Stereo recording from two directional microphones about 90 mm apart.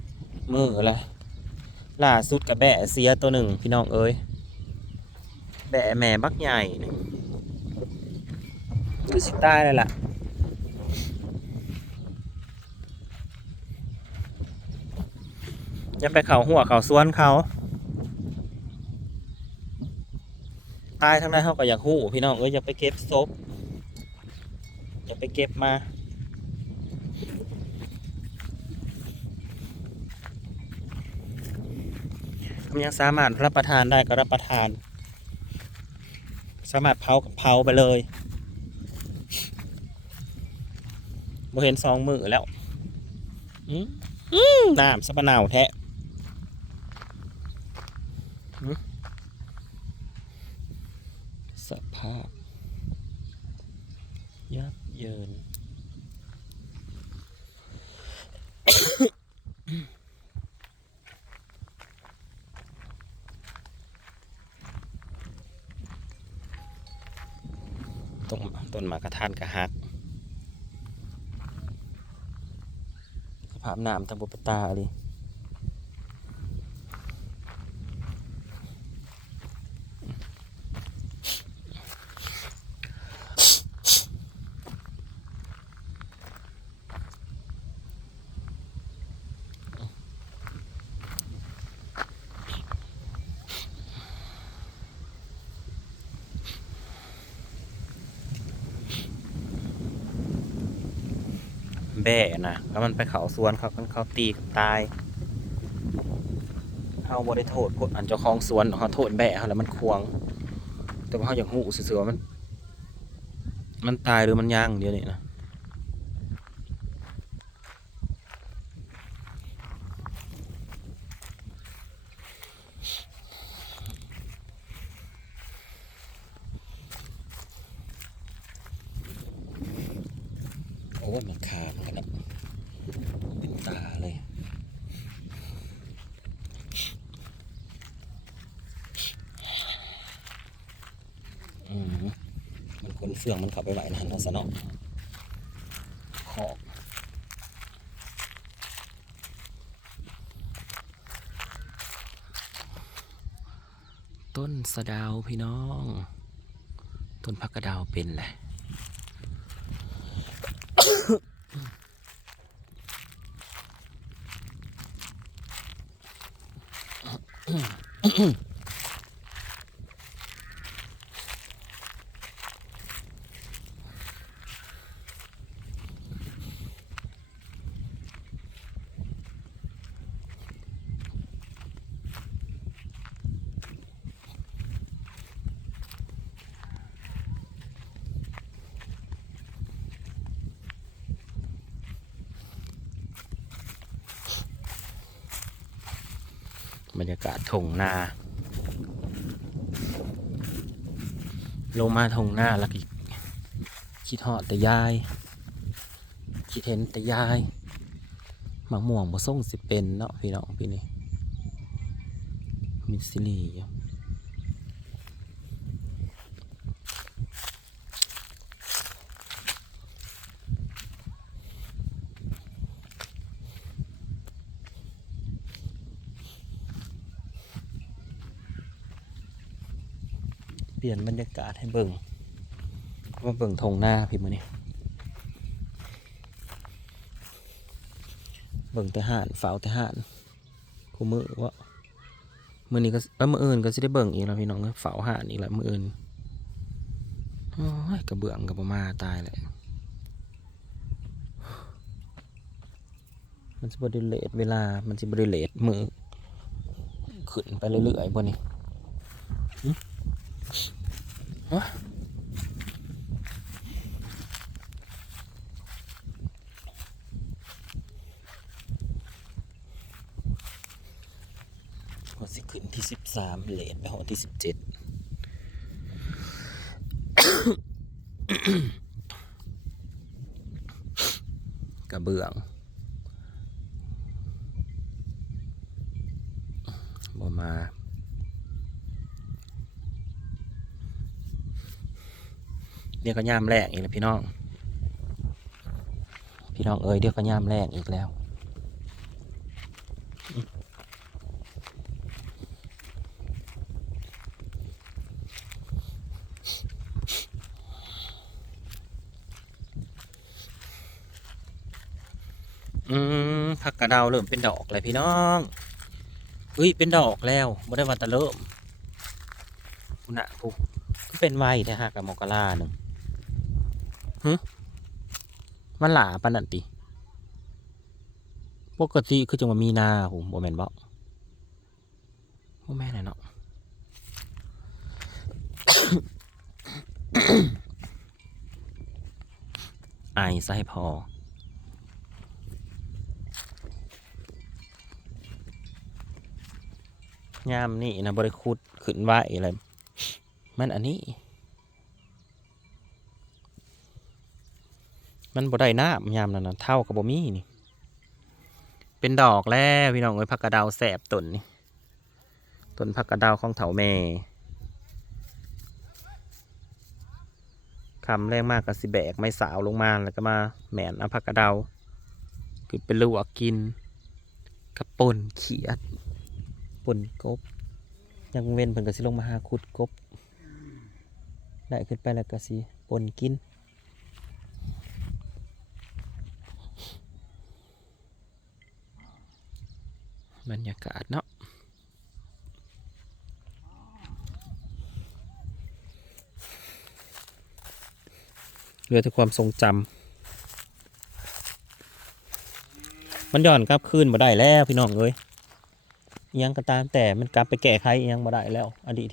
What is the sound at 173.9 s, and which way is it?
Walk, 15° left (ahead or behind).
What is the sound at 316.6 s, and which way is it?
Speech, 85° left.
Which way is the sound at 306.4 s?
45° left (ahead or behind).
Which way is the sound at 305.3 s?
10° left (ahead or behind).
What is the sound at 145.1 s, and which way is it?
Horse, 5° left (ahead or behind).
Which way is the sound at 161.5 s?
5° left (ahead or behind).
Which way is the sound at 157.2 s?
5° right (ahead or behind).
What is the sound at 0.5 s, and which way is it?
Speech, 80° left.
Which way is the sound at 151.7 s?
20° left (ahead or behind).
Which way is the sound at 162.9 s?
5° left (ahead or behind).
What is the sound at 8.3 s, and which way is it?
Cowbell, 5° right (ahead or behind).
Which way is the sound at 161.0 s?
30° left (ahead or behind).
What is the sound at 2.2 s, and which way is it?
Speech, 65° left (ahead or behind).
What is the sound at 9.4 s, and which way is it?
Speech, 15° right (ahead or behind).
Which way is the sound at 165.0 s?
Centre (ahead or behind).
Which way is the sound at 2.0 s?
45° left (ahead or behind).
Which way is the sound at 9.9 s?
Centre (ahead or behind).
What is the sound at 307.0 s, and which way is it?
Dog, 30° left (ahead or behind).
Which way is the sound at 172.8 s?
20° left (ahead or behind).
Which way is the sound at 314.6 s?
60° left (ahead or behind).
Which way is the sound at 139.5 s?
90° left.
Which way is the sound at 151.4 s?
Centre (ahead or behind).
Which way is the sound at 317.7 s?
90° left.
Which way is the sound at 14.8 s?
Centre (ahead or behind).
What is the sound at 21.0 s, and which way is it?
A man's voice, 40° left (ahead or behind).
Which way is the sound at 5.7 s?
35° left (ahead or behind).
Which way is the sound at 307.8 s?
70° left (ahead or behind).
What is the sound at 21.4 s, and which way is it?
Speech, 60° left (ahead or behind).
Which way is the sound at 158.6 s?
15° left (ahead or behind).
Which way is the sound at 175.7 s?
5° left (ahead or behind).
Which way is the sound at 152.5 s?
5° left (ahead or behind).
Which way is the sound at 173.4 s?
Centre (ahead or behind).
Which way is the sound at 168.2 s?
5° left (ahead or behind).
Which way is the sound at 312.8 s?
25° left (ahead or behind).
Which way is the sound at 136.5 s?
Centre (ahead or behind).